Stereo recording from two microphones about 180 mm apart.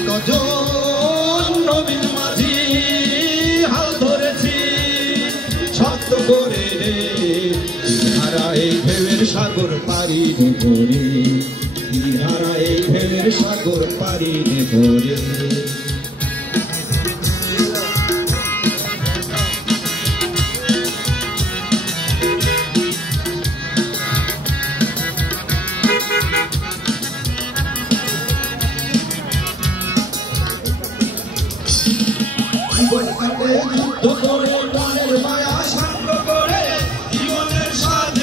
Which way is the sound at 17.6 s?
15° left (ahead or behind).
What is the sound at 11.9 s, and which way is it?
Music, 35° right (ahead or behind).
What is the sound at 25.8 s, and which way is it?
Music, 5° left (ahead or behind).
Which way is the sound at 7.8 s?
Centre (ahead or behind).